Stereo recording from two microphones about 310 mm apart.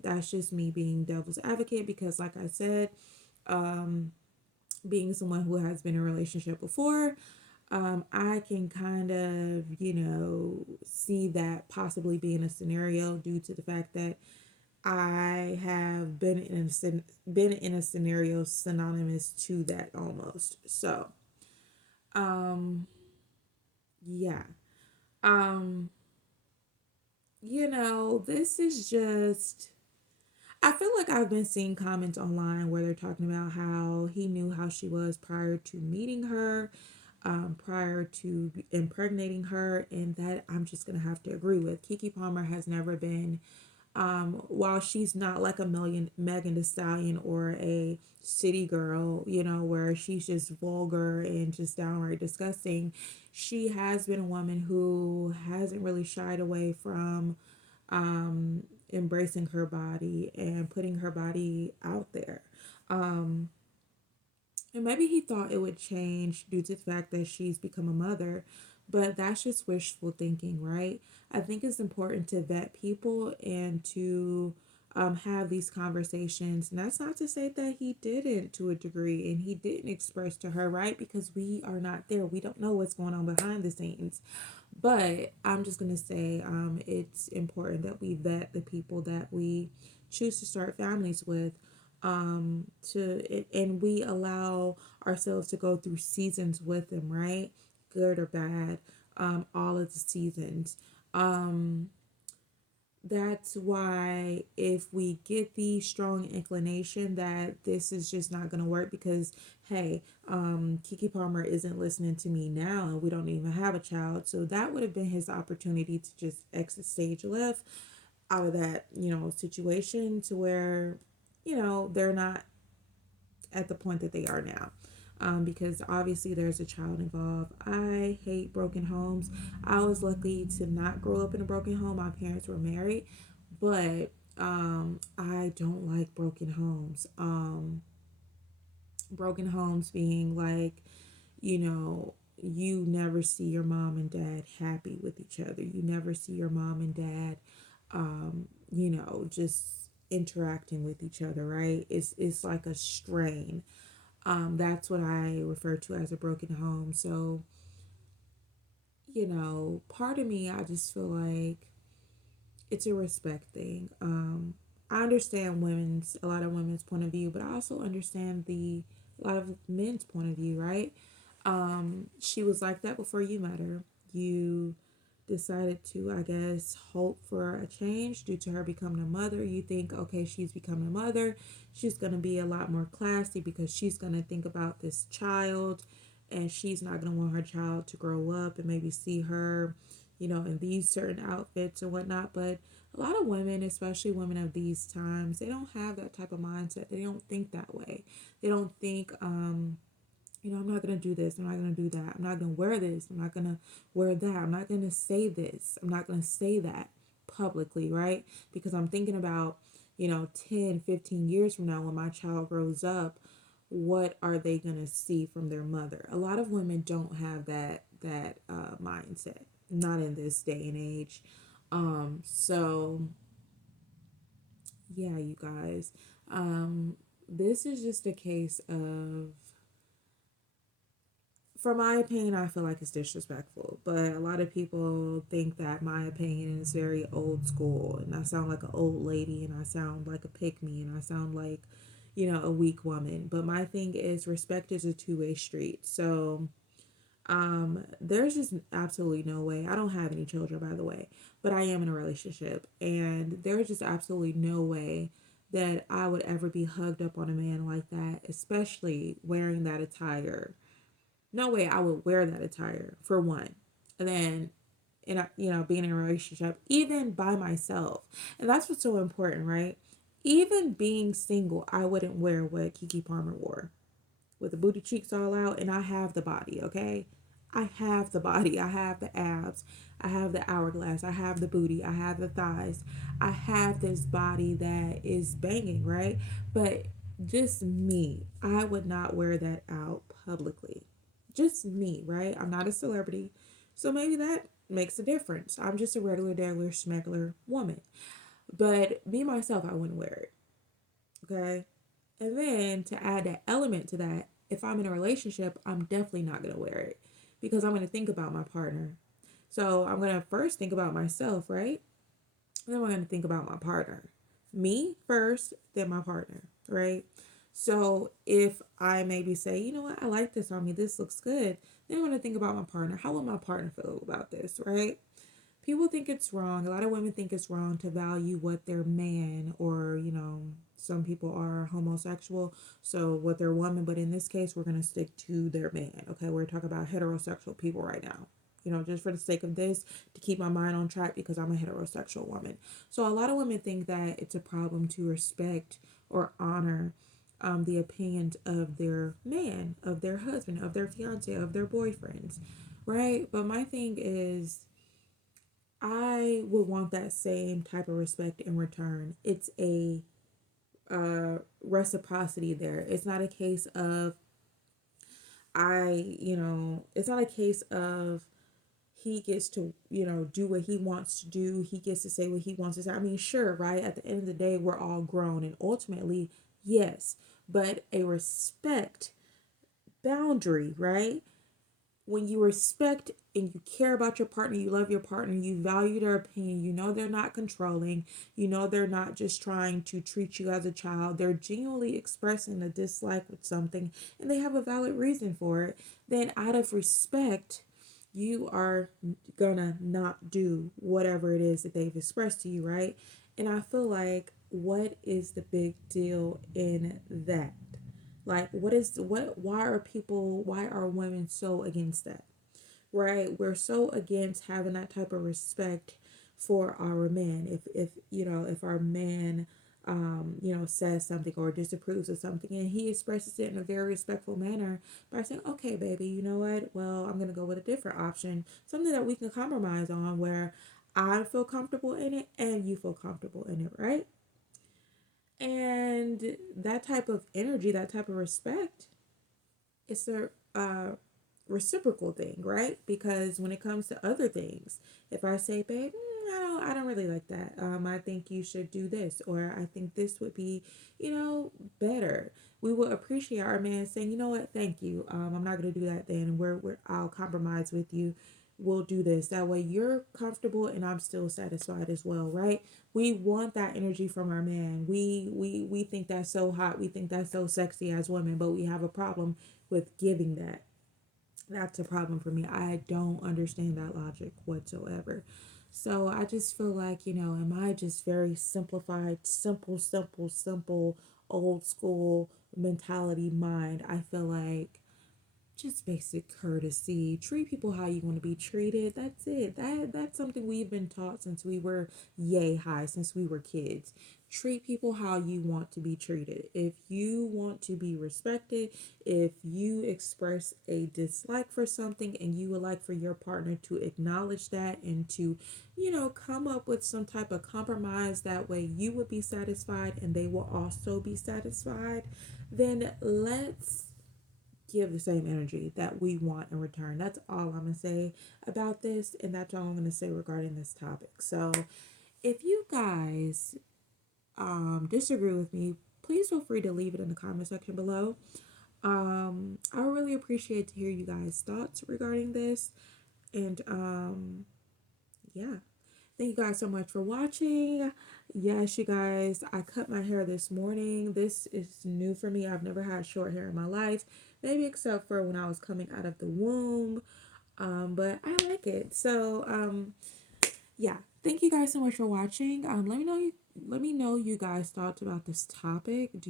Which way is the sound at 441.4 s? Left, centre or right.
Centre.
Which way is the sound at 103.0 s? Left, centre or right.
Centre.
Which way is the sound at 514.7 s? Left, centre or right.
Centre.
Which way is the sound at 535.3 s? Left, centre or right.
Centre.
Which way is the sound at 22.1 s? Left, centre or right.
Centre.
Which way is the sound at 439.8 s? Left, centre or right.
Centre.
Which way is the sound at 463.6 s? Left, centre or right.
Centre.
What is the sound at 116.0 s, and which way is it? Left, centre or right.
Speech, centre.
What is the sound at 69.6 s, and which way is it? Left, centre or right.
A woman's voice, centre.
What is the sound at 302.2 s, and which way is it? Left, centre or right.
A woman's voice, centre.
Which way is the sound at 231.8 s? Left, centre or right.
Centre.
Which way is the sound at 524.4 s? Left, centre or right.
Centre.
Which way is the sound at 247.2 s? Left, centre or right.
Centre.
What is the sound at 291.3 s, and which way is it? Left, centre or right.
Speech, centre.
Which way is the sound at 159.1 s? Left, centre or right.
Centre.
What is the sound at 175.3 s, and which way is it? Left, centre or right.
Speech, centre.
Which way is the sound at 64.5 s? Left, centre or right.
Centre.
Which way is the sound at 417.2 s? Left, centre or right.
Centre.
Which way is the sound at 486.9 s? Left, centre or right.
Centre.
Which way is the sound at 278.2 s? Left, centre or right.
Centre.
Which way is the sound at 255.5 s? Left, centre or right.
Centre.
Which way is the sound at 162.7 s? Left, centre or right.
Centre.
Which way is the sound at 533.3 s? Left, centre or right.
Centre.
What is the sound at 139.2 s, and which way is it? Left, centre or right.
Speech, centre.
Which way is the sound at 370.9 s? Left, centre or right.
Centre.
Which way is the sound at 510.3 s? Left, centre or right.
Centre.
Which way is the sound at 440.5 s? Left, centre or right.
Centre.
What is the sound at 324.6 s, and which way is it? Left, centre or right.
Speech, centre.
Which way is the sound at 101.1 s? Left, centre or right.
Centre.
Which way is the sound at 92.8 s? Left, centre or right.
Centre.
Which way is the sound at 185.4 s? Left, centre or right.
Centre.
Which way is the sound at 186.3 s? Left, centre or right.
Centre.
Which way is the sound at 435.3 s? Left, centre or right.
Centre.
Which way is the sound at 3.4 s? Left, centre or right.
Centre.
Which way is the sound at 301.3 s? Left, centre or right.
Centre.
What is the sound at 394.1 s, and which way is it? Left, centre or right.
Speech, centre.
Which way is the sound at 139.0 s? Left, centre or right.
Centre.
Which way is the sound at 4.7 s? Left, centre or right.
Centre.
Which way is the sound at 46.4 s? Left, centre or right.
Centre.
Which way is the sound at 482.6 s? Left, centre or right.
Centre.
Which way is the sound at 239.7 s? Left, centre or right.
Centre.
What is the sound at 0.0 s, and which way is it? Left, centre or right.
Speech, centre.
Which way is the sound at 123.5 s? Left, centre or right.
Centre.